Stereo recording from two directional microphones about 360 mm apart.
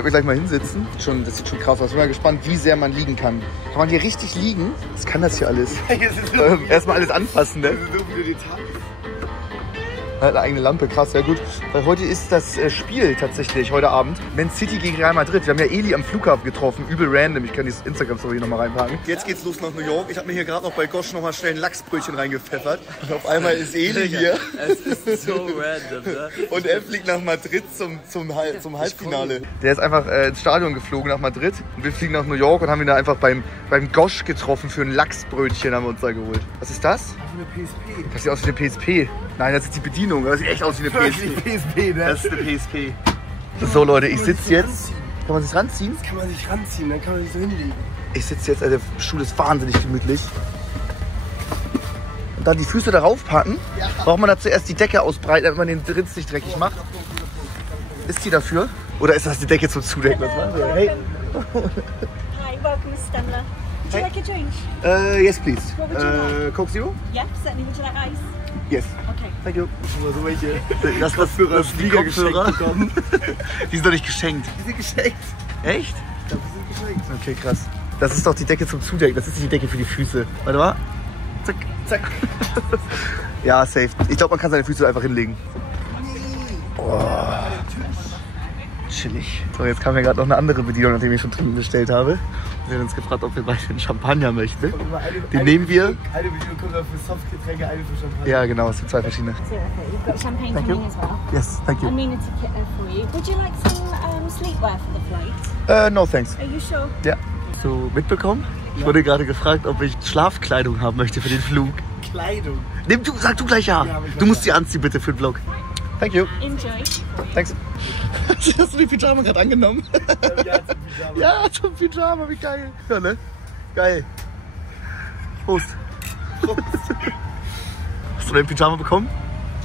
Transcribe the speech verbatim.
Wir gleich mal hinsitzen. Schon, das sieht schon krass aus. Ich bin mal gespannt, wie sehr man liegen kann. Kann man hier richtig liegen? Was kann das hier alles? so ähm, Erstmal alles anfassen, ne? So viele Details. Eine eigene Lampe, krass, ja gut. Weil heute ist das Spiel tatsächlich, heute Abend. Man City gegen Real Madrid. Wir haben ja Eli am Flughafen getroffen, übel random. Ich kann die Instagram-Story nochmal reinpacken. Jetzt geht's los nach New York. Ich habe mir hier gerade noch bei Gosch nochmal schnell ein Lachsbrötchen reingepfeffert. Und auf einmal ist Eli hier. Es ist so random, ne? Und er fliegt nach Madrid zum, zum, zum Halbfinale. Der ist einfach äh, ins Stadion geflogen nach Madrid. Und wir fliegen nach New York und haben ihn da einfach beim, beim Gosch getroffen für ein Lachsbrötchen, haben wir uns da geholt. Was ist das? Eine P S P. Das sieht aus wie eine P S P. Nein, das ist die Bedienung. Das sieht echt aus wie eine P S P. Das ist die P S P, ne? Das ist eine P S P. So Leute, ich sitze jetzt... Kann man sich ranziehen? Das kann man sich ranziehen, dann kann man sich so hinlegen. Ich sitze jetzt, also der Stuhl ist wahnsinnig gemütlich. Und dann die Füße darauf packen, ja. Braucht man da zuerst die Decke ausbreiten, damit man den Ritz nicht dreckig macht. Ist die dafür? Oder ist das die Decke zum Zudecken? Was machen wir? Hey. Hi, welcome, Miss Stemler. Would you like a drink? Uh, yes, please. What would you uh, like? Coke Zero? Yeah, certainly. Would you like ice? Yes. Okay. Thank you. So welche. Das was für das Fliegerkopfhörer bekommen. Die sind doch nicht geschenkt. Die sind geschenkt. Echt? Ich glaube, die sind geschenkt. Okay, krass. Das ist doch die Decke zum Zudecken. Das ist nicht die Decke für die Füße. Warte mal. Zack, zack. Ja, safe. Ich glaube, man kann seine Füße einfach hinlegen. Oh. Chillig. So, jetzt kam ja gerade noch eine andere Bedienung, nachdem ich schon trinken bestellt habe. Wir haben uns gefragt, ob wir beide einen Champagner möchten. Eine, Den eine nehmen wir. Eine Bedienung kommt für Softgetränke, eine für Champagner. Ja, genau, es sind zwei verschiedene. So, okay, you've got champagne thank coming you. As well. Yes, thank you. I mean a ticket there for you. Would you like some um, sleepwear for the flight? Uh, no, thanks. Are you sure? Ja. So, mitbekommen? Ich wurde gerade gefragt, ob ich Schlafkleidung haben möchte für den Flug. Kleidung? Nimm du, sag du gleich ja. ja du musst sie anziehen, bitte, für den Vlog. Thank you. Enjoy. Thanks. Hast du die Pyjama gerade angenommen? Ja, zum Pyjama. Ja, zum Pyjama, wie geil. Ja, ne? Geil. Prost. Prost. Hast du dein Pyjama bekommen?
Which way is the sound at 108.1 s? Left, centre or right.
Centre.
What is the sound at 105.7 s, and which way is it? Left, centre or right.
Speech, centre.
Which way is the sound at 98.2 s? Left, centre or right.
Centre.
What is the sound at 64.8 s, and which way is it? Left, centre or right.
Speech, centre.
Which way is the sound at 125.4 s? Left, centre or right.
Centre.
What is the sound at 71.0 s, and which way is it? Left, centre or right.
Speech, centre.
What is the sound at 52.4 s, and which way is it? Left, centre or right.
Speech, centre.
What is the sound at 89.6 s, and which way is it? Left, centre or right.
Speech, centre.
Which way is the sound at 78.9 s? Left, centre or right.
Centre.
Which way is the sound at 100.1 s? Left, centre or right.
Centre.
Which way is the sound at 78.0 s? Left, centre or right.
Centre.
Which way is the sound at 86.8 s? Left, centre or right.
Centre.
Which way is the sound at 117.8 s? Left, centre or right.
Centre.